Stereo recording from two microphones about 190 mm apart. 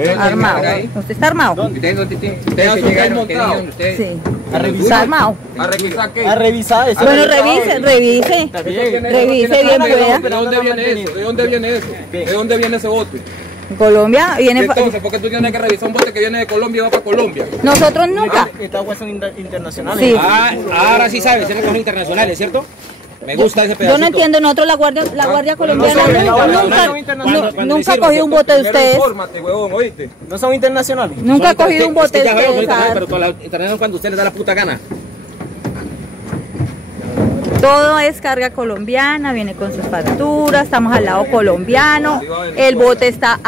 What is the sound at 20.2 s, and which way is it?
Speech, 35° right (ahead or behind).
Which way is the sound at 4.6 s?
10° right (ahead or behind).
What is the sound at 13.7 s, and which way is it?
Speech, 15° right (ahead or behind).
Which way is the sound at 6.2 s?
25° right (ahead or behind).